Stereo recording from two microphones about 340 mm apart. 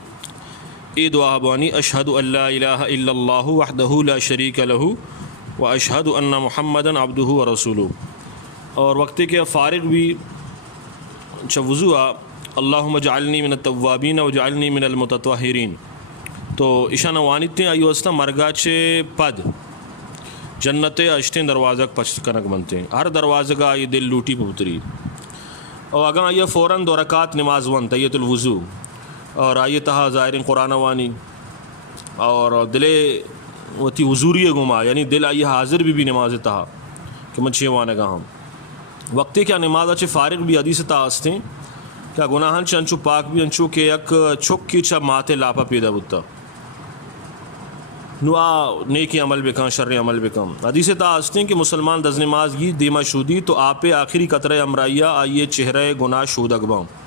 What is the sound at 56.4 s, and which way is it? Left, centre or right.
Speech, left.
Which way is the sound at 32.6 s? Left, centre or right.
Left.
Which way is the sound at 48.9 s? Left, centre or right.
Left.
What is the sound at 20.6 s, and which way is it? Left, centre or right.
A man's voice, left.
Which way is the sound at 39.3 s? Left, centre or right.
Left.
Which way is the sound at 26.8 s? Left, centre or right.
Left.